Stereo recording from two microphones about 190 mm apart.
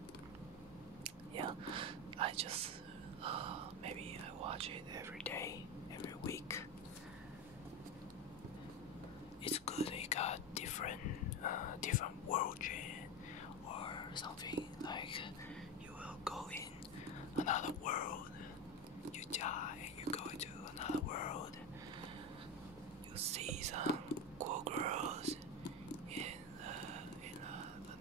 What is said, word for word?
Yeah, I just uh, maybe I watch it every day, every week. It's good. It got different, uh, different world gen or something like you will go in another world. You die, you go into another world. You see some cool girls in uh, in uh,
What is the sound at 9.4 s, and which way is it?
Whispering, 30° left (ahead or behind).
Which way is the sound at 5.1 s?
10° left (ahead or behind).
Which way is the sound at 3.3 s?
30° right (ahead or behind).